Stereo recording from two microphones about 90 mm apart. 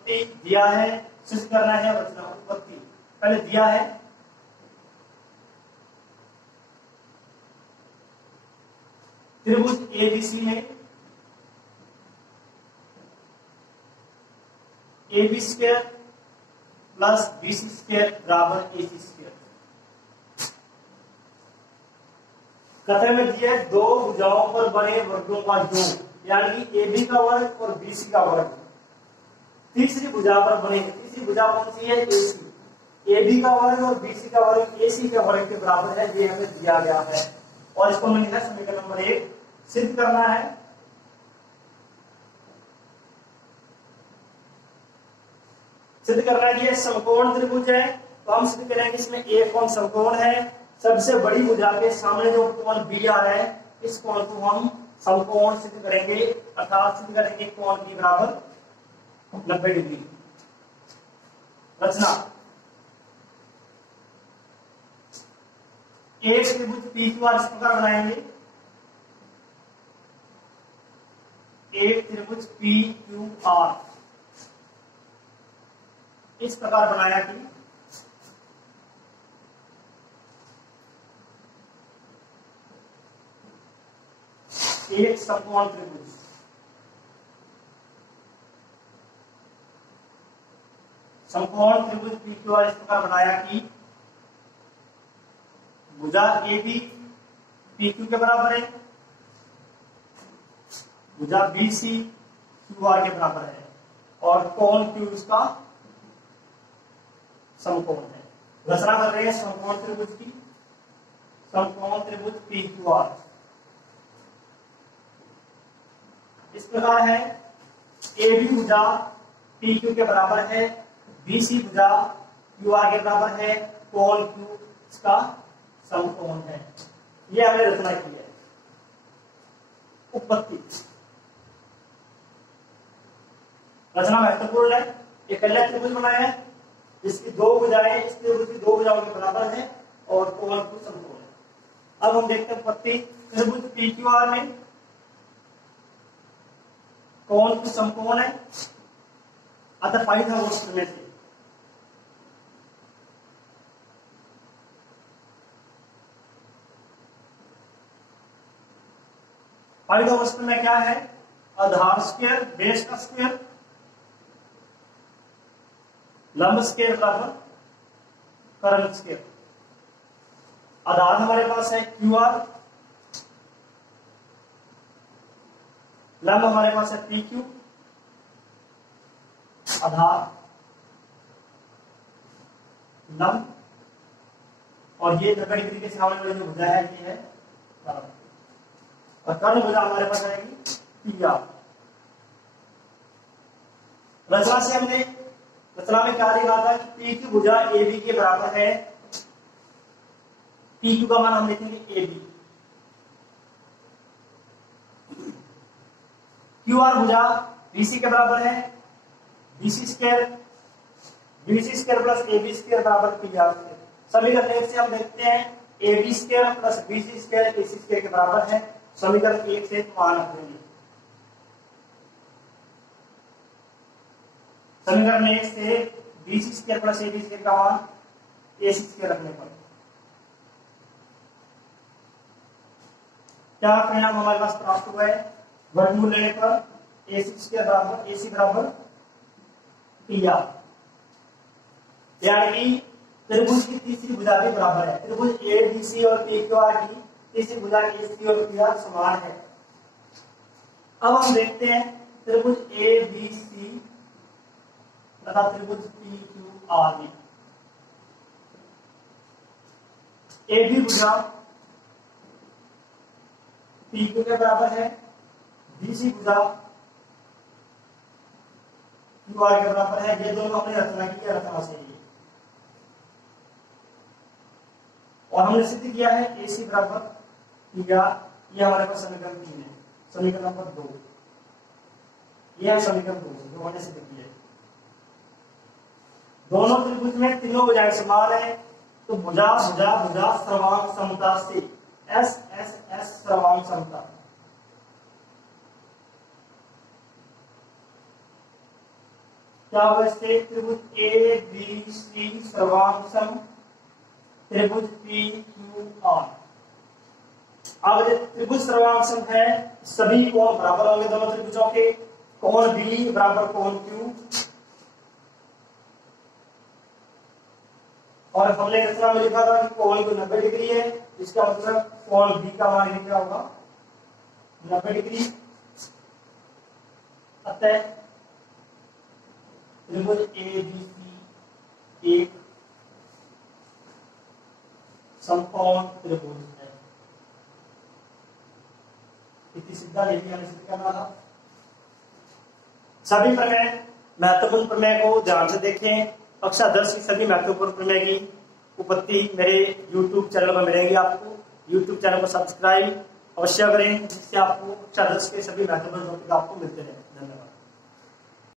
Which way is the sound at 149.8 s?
35° left (ahead or behind).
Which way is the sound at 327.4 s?
35° left (ahead or behind).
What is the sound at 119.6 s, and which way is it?
A man's voice, 35° left (ahead or behind).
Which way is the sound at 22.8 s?
35° left (ahead or behind).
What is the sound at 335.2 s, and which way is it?
A man's voice, 35° left (ahead or behind).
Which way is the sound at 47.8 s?
35° left (ahead or behind).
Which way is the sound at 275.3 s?
35° left (ahead or behind).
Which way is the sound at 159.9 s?
35° left (ahead or behind).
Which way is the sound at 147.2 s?
35° left (ahead or behind).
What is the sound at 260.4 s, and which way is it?
Speech, 35° left (ahead or behind).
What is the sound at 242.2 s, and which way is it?
Speech, 35° left (ahead or behind).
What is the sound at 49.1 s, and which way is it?
A man's voice, 35° left (ahead or behind).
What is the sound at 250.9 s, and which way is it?
A man's voice, 35° left (ahead or behind).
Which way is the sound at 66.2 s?
35° left (ahead or behind).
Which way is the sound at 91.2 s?
35° left (ahead or behind).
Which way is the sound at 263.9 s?
35° left (ahead or behind).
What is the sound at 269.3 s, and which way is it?
A man's voice, 35° left (ahead or behind).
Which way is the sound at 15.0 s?
40° left (ahead or behind).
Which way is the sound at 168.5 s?
35° left (ahead or behind).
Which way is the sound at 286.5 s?
35° left (ahead or behind).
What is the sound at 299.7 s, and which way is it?
Mantra, 35° left (ahead or behind).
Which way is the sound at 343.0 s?
35° left (ahead or behind).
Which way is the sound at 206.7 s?
35° left (ahead or behind).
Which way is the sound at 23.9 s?
35° left (ahead or behind).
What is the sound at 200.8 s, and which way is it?
A man's voice, 35° left (ahead or behind).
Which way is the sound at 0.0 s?
35° left (ahead or behind).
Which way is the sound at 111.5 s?
40° left (ahead or behind).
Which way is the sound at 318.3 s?
35° left (ahead or behind).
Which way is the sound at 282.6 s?
35° left (ahead or behind).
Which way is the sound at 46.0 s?
35° left (ahead or behind).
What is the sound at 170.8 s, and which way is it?
A man's voice, 35° left (ahead or behind).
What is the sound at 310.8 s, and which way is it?
A man's voice, 35° left (ahead or behind).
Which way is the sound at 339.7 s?
35° left (ahead or behind).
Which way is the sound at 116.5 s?
35° left (ahead or behind).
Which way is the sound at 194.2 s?
35° left (ahead or behind).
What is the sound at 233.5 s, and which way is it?
Speech, 35° left (ahead or behind).